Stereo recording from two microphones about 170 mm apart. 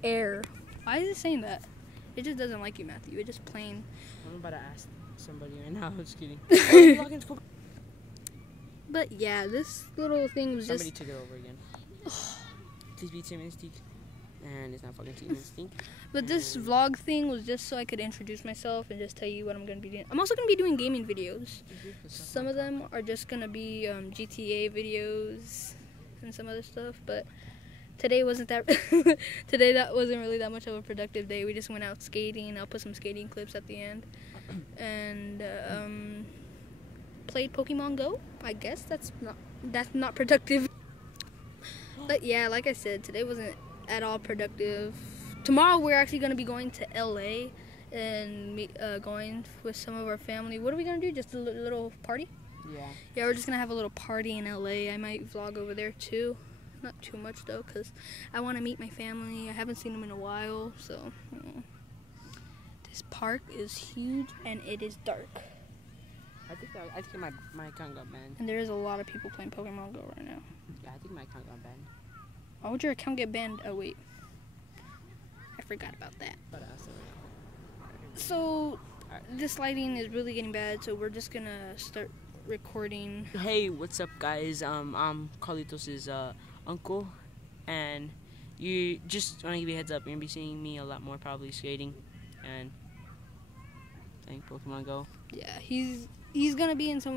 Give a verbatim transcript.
air. Why is it saying that? It just doesn't like you, Matthew. It just plain. I'm about to ask somebody right now. I'm just kidding. But yeah, this little thing was somebody just... Somebody took it over again. Please beat Team Instinct. And it's not fucking Team Instinct. But this and vlog thing was just so I could introduce myself and just tell you what I'm going to be doing. I'm also going to be doing gaming videos. Some of them are just going to be um, G T A videos and some other stuff. But today wasn't that... today that wasn't really that much of a productive day. We just went out skating. I'll put some skating clips at the end. And uh, um, played Pokemon Go. I guess that's not, that's not productive. But yeah, like I said, today wasn't at all productive. Tomorrow we're actually going to be going to L A and meet, uh, going with some of our family. What are we going to do? Just a little party? Yeah. Yeah, we're just going to have a little party in L A. I might vlog over there too. Not too much though, because I want to meet my family. I haven't seen them in a while, so you know. This park is huge and it is dark. I think that, I think my my account got banned. And there is a lot of people playing Pokemon Go right now. Yeah, I think my account got banned. Why would your account get banned? Oh wait, I forgot about that. So this lighting is really getting bad, so we're just gonna start recording. Hey, what's up, guys? Um, I'm Carlitos' uh, uncle, and you just want to give you a heads up. You're gonna be seeing me a lot more, probably skating and playing Pokemon Go. Yeah, he's he's gonna be in some.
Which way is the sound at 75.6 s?
20° left (ahead or behind).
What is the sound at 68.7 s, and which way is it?
Speech, 25° left (ahead or behind).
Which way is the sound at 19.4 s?
20° left (ahead or behind).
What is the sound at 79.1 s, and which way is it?
Speech, 5° left (ahead or behind).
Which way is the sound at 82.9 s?
5° right (ahead or behind).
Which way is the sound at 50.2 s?
10° left (ahead or behind).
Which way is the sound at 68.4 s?
10° left (ahead or behind).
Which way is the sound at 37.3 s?
20° left (ahead or behind).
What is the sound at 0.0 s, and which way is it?
Speech, 10° right (ahead or behind).